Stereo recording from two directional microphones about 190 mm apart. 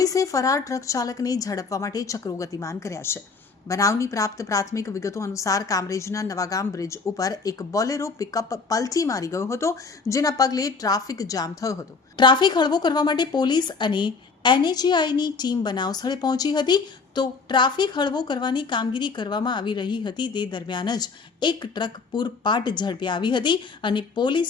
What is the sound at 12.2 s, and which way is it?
A woman's voice, 25° left (ahead or behind).